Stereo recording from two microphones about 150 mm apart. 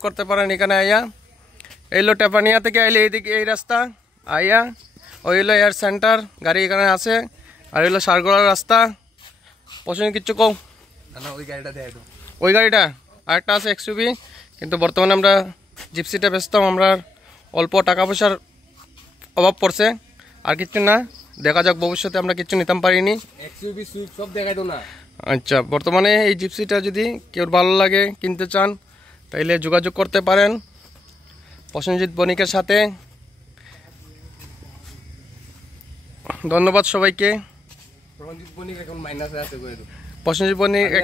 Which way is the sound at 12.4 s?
15° right (ahead or behind).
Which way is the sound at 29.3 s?
5° right (ahead or behind).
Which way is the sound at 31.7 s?
Centre (ahead or behind).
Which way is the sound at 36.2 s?
10° right (ahead or behind).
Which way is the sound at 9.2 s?
30° left (ahead or behind).